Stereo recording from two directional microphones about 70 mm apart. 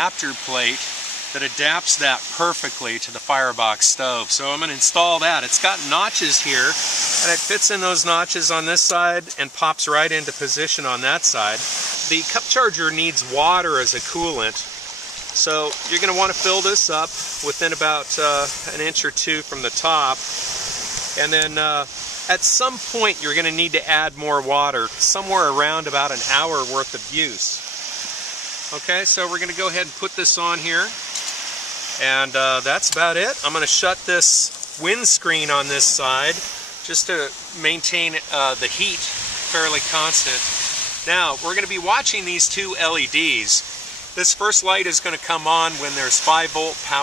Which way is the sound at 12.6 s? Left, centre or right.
Right.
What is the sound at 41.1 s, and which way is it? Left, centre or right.
Speech, centre.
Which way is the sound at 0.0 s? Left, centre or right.
Centre.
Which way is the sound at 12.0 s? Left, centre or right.
Right.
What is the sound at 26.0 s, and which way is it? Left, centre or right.
Speech, right.